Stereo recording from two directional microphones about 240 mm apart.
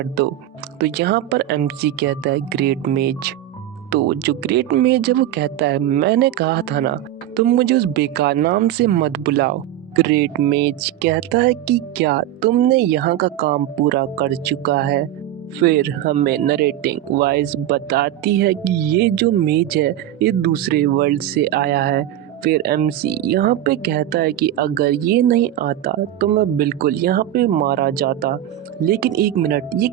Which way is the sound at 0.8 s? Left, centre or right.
Right.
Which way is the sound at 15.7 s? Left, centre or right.
Right.